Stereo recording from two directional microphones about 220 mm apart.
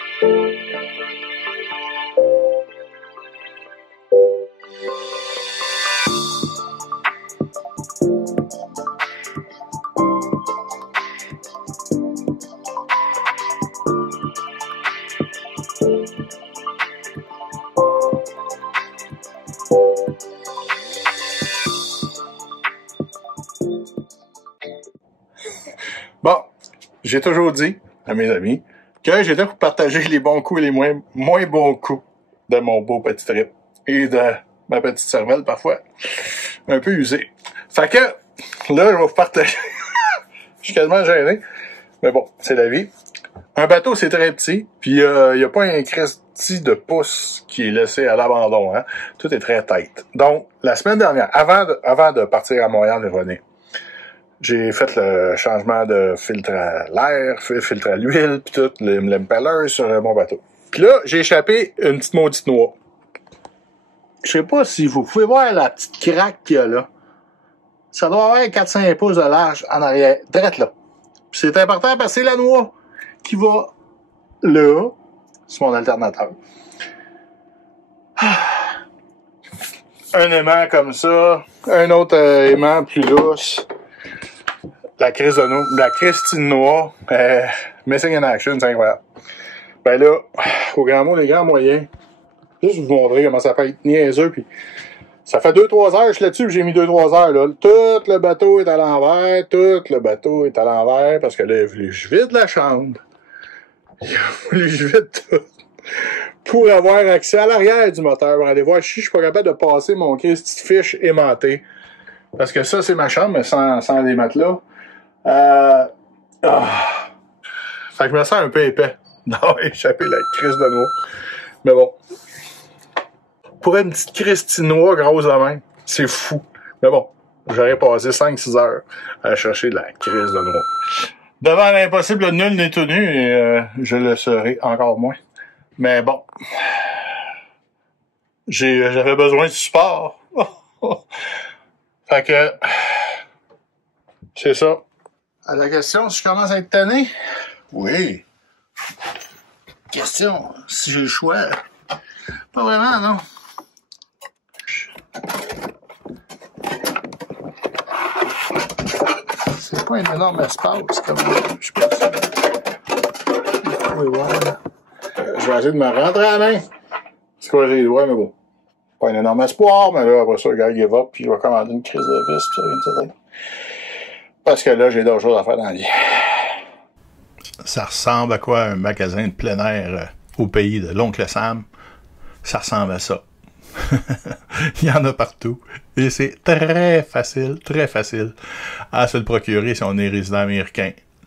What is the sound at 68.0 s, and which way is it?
Speech, 30° left (ahead or behind).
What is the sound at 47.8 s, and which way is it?
Speech, 5° left (ahead or behind).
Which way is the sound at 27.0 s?
5° left (ahead or behind).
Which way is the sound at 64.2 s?
30° left (ahead or behind).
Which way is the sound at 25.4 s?
5° left (ahead or behind).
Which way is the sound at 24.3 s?
Centre (ahead or behind).